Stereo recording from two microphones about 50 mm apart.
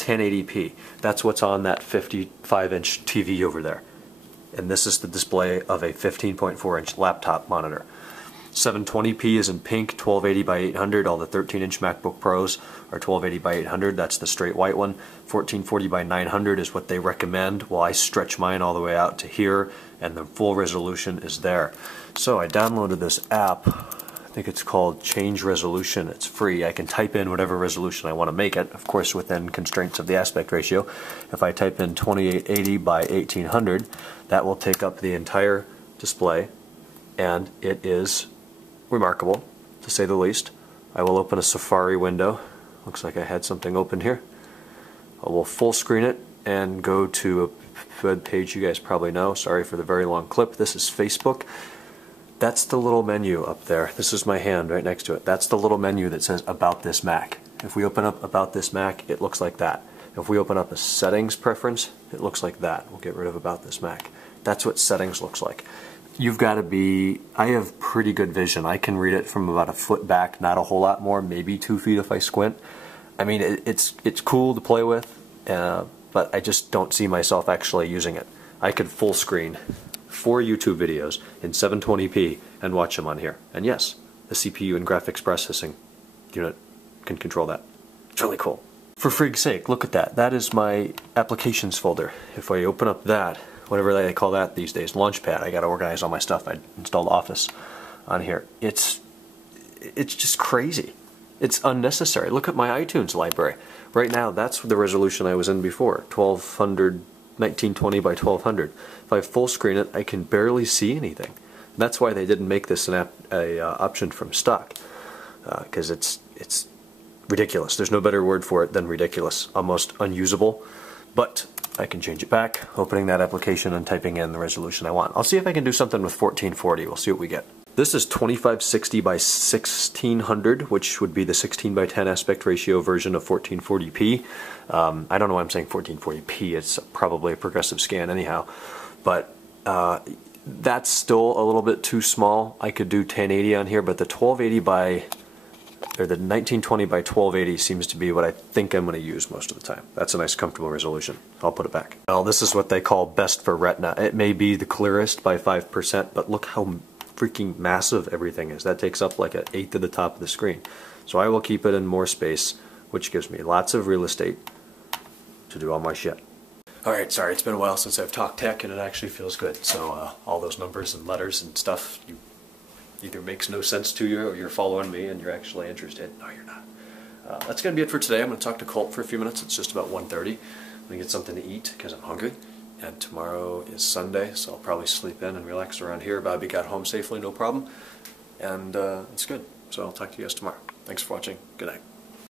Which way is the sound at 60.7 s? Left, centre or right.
Right.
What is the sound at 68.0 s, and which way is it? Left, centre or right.
Speech, right.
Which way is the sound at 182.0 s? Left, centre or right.
Centre.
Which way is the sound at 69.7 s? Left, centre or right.
Right.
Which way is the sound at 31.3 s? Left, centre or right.
Centre.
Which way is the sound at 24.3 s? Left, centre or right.
Centre.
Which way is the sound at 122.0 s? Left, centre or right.
Right.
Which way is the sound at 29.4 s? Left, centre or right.
Centre.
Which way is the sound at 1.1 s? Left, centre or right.
Centre.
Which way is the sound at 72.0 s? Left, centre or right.
Right.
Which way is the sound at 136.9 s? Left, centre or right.
Centre.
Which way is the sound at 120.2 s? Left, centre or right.
Right.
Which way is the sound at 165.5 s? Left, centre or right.
Centre.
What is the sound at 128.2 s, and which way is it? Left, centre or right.
Speech, centre.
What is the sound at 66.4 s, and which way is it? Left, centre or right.
Speech, centre.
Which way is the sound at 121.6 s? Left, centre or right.
Centre.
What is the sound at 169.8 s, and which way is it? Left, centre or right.
Speech, centre.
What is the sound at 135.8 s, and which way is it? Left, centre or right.
Speech, right.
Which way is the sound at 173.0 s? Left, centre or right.
Centre.